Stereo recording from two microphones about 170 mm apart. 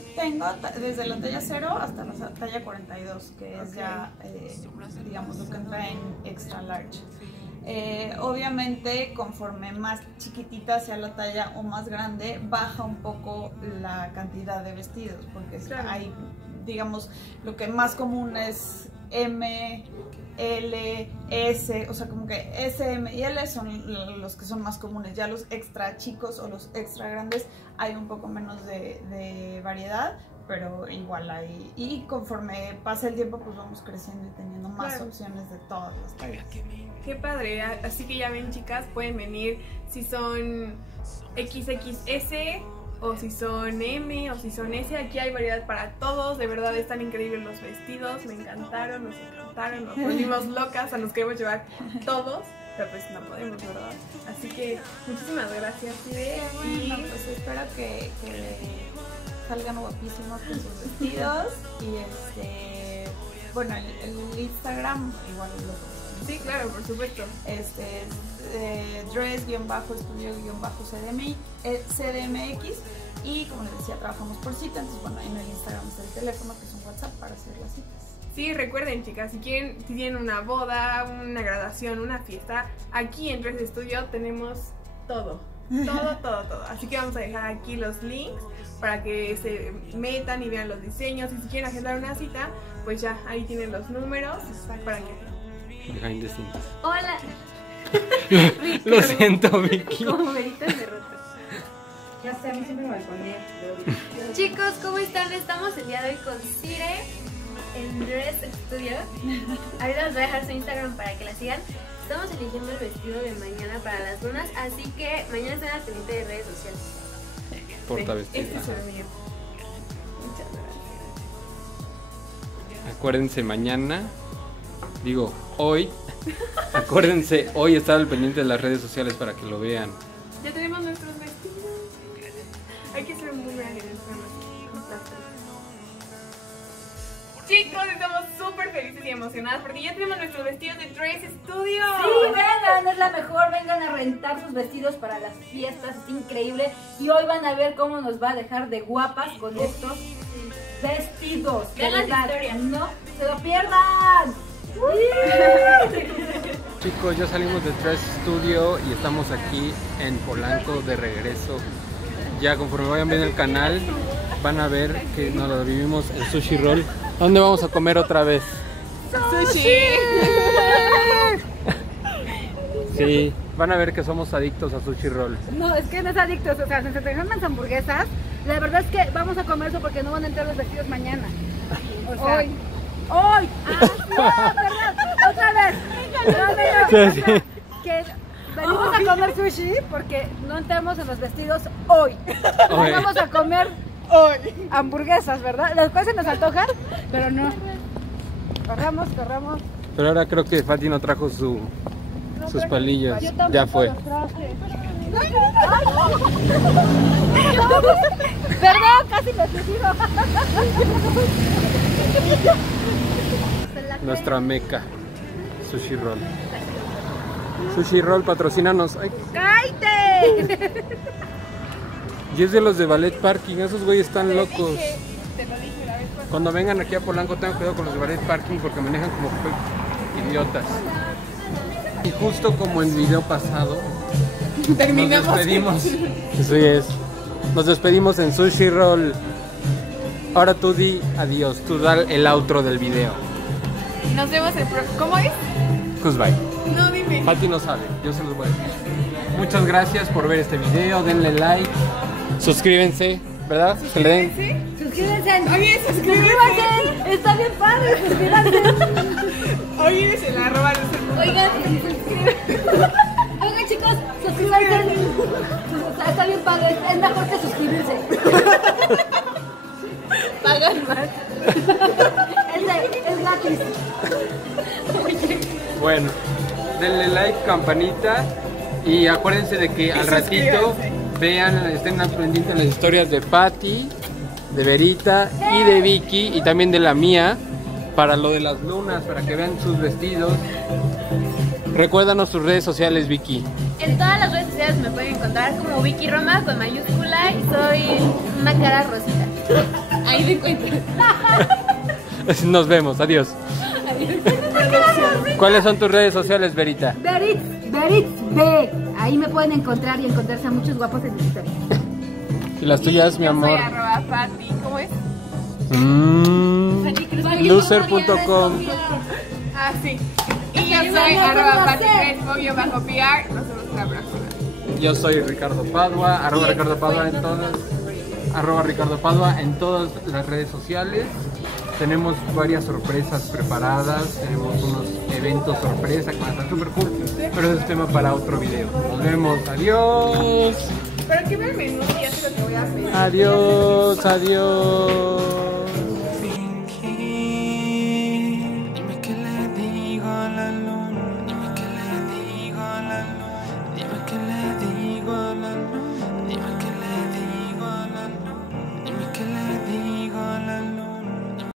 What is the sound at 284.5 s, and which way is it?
Speech, 20° left (ahead or behind).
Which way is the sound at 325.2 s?
10° right (ahead or behind).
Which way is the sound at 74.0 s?
20° right (ahead or behind).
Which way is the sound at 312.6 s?
30° left (ahead or behind).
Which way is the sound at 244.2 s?
10° right (ahead or behind).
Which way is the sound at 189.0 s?
10° left (ahead or behind).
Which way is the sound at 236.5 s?
15° left (ahead or behind).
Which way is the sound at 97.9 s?
10° right (ahead or behind).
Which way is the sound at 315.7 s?
20° left (ahead or behind).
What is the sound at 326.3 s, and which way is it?
A man's voice, 20° right (ahead or behind).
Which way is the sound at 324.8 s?
30° right (ahead or behind).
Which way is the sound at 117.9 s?
5° right (ahead or behind).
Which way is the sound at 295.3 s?
10° right (ahead or behind).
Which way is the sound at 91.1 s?
Centre (ahead or behind).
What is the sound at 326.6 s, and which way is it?
A man's voice, 10° right (ahead or behind).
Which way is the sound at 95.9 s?
10° right (ahead or behind).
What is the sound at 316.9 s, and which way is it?
Music, 40° right (ahead or behind).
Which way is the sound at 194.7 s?
10° left (ahead or behind).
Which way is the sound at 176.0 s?
Centre (ahead or behind).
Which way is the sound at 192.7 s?
5° right (ahead or behind).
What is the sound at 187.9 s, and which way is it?
Dog, 15° left (ahead or behind).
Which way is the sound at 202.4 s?
20° right (ahead or behind).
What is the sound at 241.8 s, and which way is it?
Speech, centre (ahead or behind).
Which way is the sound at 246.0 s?
20° right (ahead or behind).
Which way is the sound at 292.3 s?
5° right (ahead or behind).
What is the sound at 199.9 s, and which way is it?
Speech, 30° right (ahead or behind).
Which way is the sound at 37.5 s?
20° left (ahead or behind).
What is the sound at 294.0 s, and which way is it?
Music, 10° right (ahead or behind).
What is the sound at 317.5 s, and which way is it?
Speech, 25° left (ahead or behind).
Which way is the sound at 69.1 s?
20° right (ahead or behind).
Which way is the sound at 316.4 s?
25° left (ahead or behind).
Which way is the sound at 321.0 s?
10° right (ahead or behind).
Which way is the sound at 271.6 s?
50° left (ahead or behind).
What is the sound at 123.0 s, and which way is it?
A man's voice, 5° right (ahead or behind).